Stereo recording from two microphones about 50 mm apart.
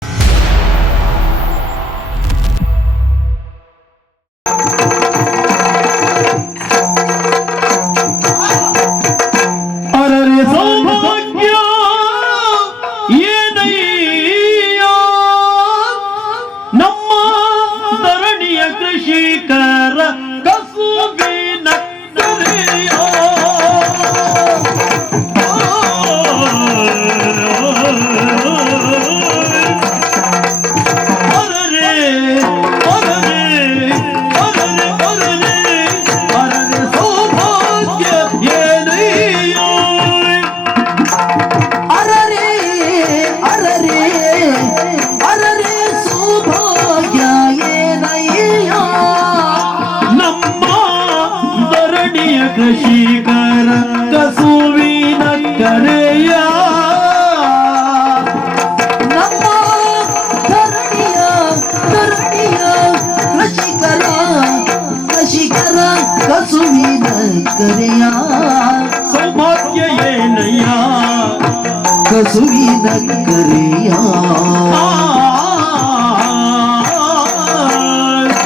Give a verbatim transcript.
ಕೃಷಿಕರ ಕಸುವಿನ ಕರೆಯ ನಮ್ಮ ಧರಣಿಯ ಧರಣಿಯ ಕೃಷಿಕರ ಕೃಷಿಕರ ಕಸುವಿನ ಕರೆಯ ಸೌಭಾಗ್ಯ ಏನಯ್ಯ ಕಸುವಿನ ಕರೆಯ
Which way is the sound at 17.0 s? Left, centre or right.
Centre.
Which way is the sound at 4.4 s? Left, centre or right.
Centre.